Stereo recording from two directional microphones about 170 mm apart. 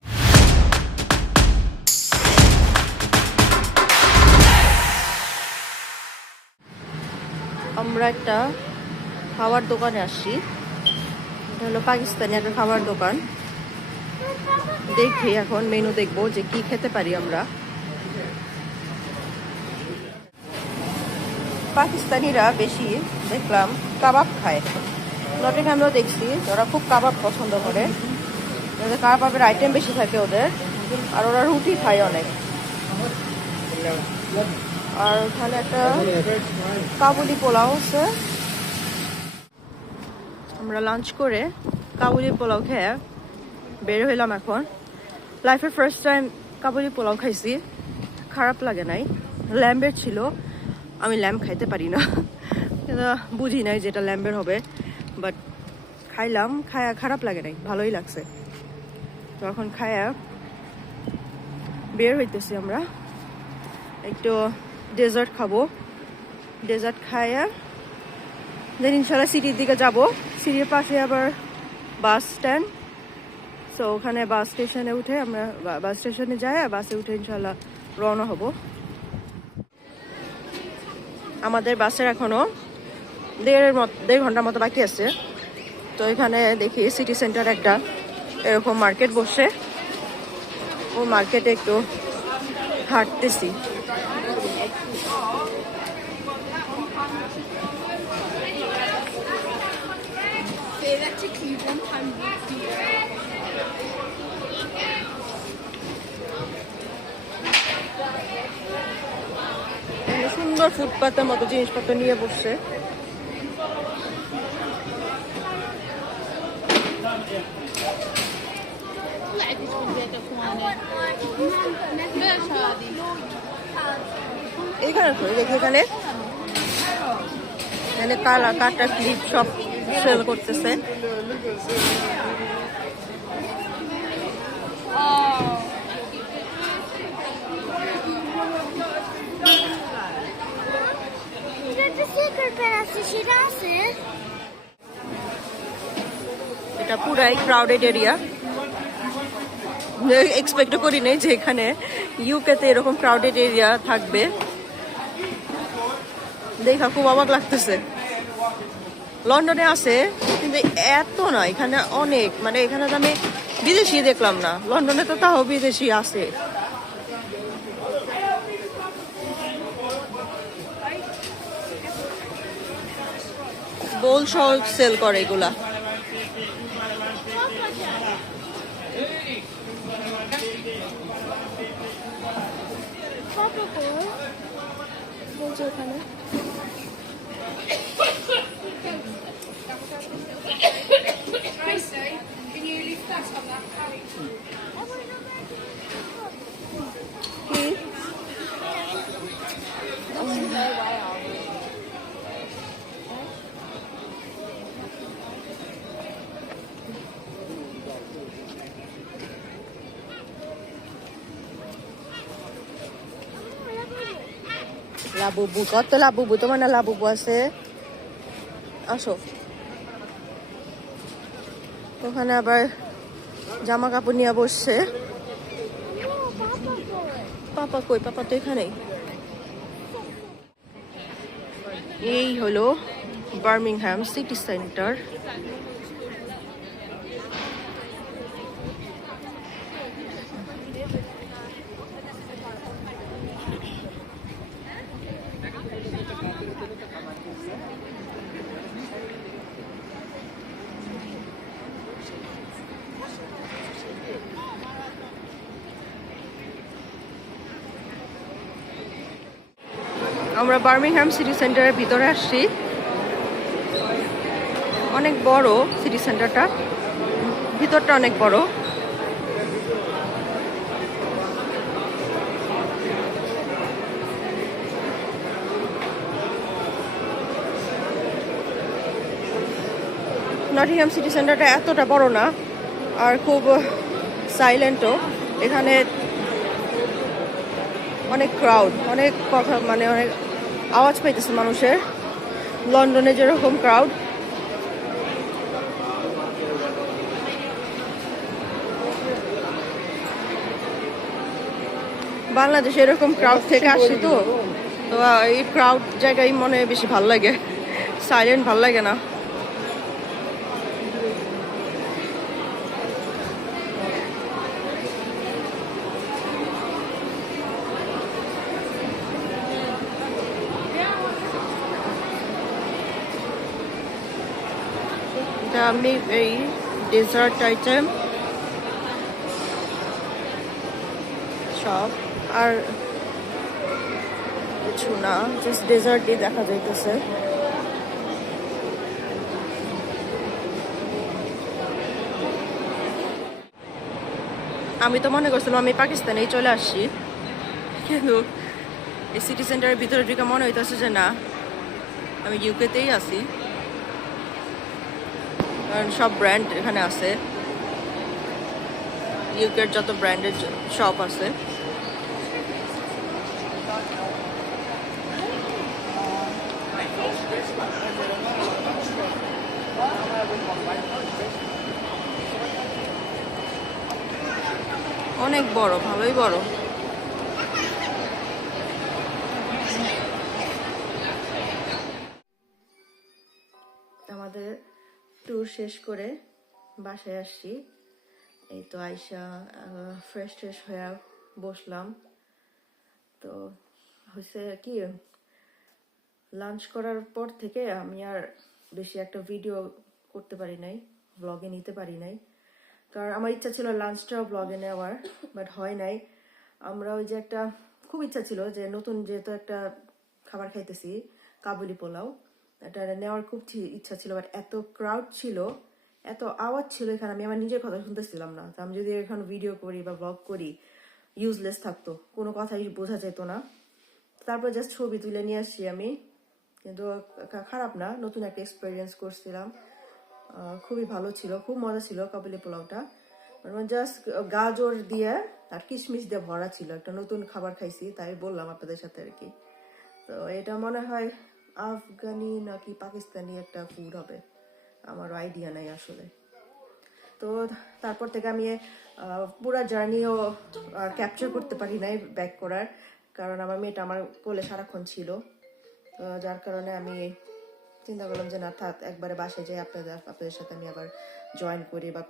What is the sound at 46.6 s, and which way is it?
Speech, 10° right (ahead or behind).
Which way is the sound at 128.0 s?
15° right (ahead or behind).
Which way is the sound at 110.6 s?
5° right (ahead or behind).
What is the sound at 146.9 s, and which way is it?
A woman's voice, 10° right (ahead or behind).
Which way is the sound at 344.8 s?
10° left (ahead or behind).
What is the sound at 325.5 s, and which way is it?
Speech, 5° left (ahead or behind).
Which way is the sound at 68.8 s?
10° left (ahead or behind).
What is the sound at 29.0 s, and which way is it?
Speech, 10° right (ahead or behind).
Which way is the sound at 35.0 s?
Centre (ahead or behind).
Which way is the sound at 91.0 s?
20° right (ahead or behind).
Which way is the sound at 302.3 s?
Centre (ahead or behind).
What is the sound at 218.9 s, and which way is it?
Speech, 25° right (ahead or behind).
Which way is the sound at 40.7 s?
5° right (ahead or behind).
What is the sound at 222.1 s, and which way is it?
Speech, 20° right (ahead or behind).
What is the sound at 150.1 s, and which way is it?
A woman's voice, 5° right (ahead or behind).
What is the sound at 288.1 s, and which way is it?
A woman's voice, centre (ahead or behind).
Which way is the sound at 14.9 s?
5° left (ahead or behind).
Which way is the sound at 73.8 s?
10° left (ahead or behind).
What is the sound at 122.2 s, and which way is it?
A woman's voice, 55° left (ahead or behind).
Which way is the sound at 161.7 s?
Centre (ahead or behind).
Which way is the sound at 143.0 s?
35° right (ahead or behind).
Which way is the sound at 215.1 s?
20° right (ahead or behind).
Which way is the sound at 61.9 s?
10° left (ahead or behind).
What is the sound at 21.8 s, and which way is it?
Speech, centre (ahead or behind).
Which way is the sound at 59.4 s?
5° left (ahead or behind).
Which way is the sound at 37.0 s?
10° right (ahead or behind).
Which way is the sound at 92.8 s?
10° right (ahead or behind).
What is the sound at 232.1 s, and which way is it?
A woman's voice, centre (ahead or behind).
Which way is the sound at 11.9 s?
10° left (ahead or behind).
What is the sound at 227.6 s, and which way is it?
Speech, 5° right (ahead or behind).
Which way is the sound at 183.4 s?
40° left (ahead or behind).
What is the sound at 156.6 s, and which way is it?
A woman's voice, 10° right (ahead or behind).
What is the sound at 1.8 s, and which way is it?
Music, centre (ahead or behind).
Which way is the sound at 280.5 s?
5° right (ahead or behind).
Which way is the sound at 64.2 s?
5° left (ahead or behind).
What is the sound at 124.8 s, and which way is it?
Speech, 30° right (ahead or behind).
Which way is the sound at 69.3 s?
10° left (ahead or behind).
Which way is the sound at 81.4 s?
5° right (ahead or behind).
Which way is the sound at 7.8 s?
5° right (ahead or behind).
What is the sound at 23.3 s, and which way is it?
Speech, 5° right (ahead or behind).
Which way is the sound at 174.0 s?
Centre (ahead or behind).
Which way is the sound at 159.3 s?
5° right (ahead or behind).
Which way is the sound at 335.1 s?
5° left (ahead or behind).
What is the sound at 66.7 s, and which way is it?
Speech, 5° left (ahead or behind).